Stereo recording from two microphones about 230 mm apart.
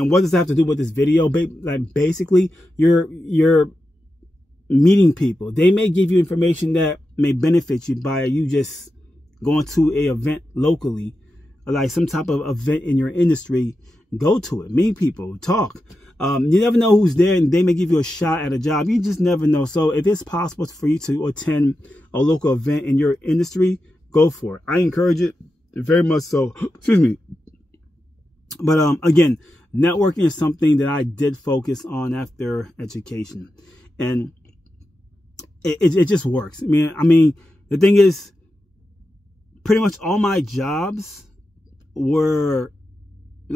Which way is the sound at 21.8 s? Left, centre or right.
Centre.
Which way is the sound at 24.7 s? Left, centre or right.
Centre.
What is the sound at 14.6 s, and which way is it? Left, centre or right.
Speech, centre.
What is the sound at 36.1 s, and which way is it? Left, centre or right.
Speech, centre.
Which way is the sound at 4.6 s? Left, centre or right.
Centre.